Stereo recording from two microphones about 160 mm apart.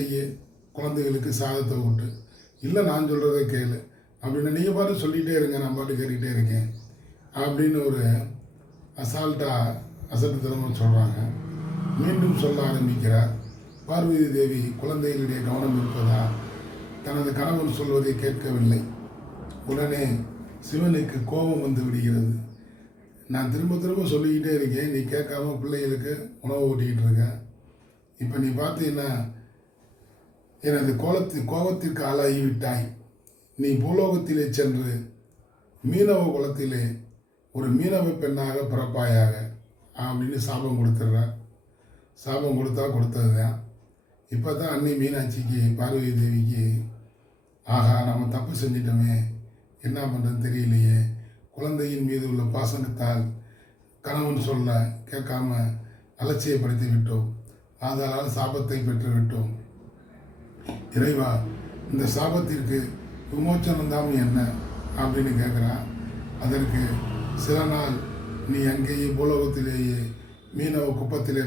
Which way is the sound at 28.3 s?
20° left (ahead or behind).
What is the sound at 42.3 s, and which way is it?
A man's voice, 20° left (ahead or behind).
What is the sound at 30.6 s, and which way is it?
A man's voice, 20° left (ahead or behind).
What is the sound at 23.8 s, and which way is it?
A man's voice, 20° left (ahead or behind).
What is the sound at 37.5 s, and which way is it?
A man's voice, 20° left (ahead or behind).